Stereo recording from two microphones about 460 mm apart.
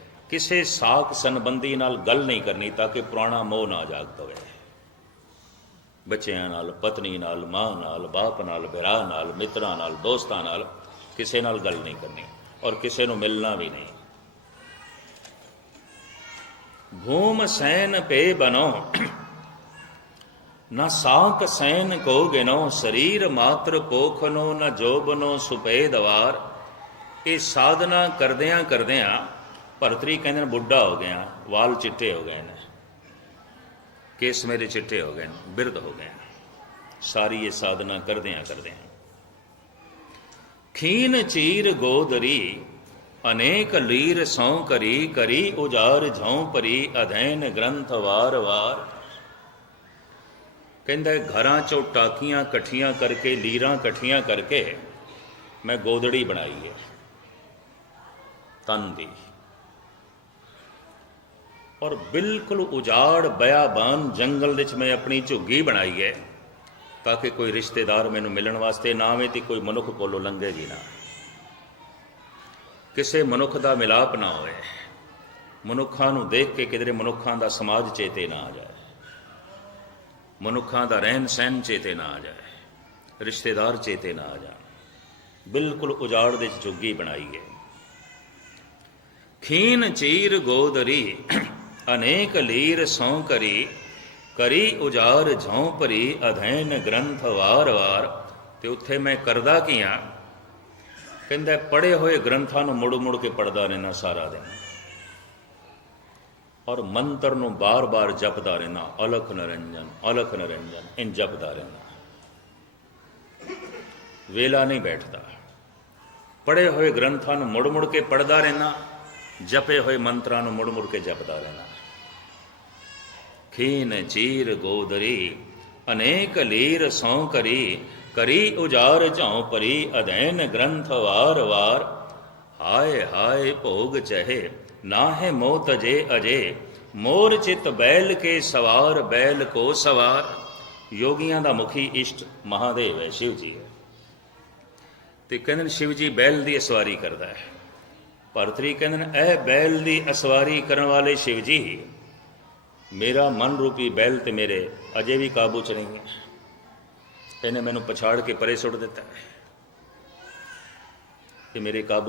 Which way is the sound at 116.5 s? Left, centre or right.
Centre.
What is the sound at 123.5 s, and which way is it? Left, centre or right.
A man's voice, left.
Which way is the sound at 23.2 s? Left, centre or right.
Centre.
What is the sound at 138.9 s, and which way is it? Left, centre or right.
A man's voice, left.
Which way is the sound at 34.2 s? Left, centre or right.
Left.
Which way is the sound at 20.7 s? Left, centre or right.
Centre.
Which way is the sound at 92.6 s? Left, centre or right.
Centre.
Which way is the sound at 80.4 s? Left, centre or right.
Left.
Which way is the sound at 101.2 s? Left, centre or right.
Centre.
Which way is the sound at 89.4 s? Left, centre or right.
Left.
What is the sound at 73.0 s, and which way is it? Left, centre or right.
A man's voice, left.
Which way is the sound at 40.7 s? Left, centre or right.
Centre.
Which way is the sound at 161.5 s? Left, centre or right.
Centre.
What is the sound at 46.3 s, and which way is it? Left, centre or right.
A man's voice, centre.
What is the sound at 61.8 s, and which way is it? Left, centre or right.
A man's voice, centre.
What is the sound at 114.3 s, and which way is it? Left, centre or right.
A man's voice, centre.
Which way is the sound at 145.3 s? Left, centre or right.
Left.